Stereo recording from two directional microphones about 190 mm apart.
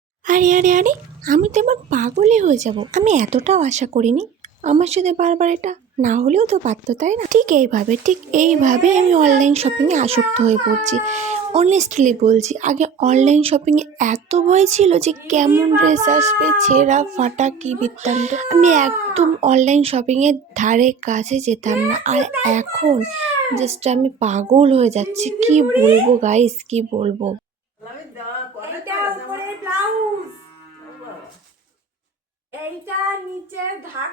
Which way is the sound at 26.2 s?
35° right (ahead or behind).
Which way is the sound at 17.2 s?
35° right (ahead or behind).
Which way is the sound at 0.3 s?
45° right (ahead or behind).